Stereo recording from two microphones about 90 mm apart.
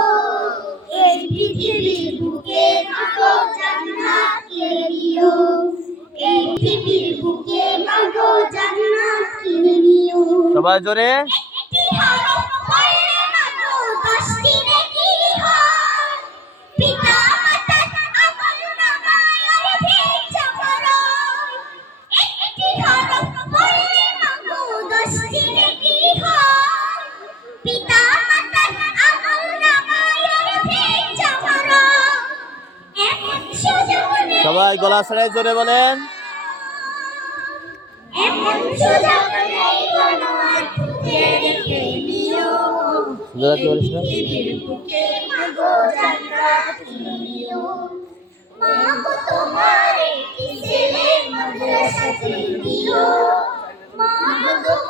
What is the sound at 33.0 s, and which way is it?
Child singing, 10° right (ahead or behind).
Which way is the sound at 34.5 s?
40° right (ahead or behind).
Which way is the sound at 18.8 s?
25° right (ahead or behind).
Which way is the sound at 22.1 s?
25° right (ahead or behind).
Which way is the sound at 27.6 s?
5° right (ahead or behind).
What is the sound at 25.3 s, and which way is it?
Child singing, 25° right (ahead or behind).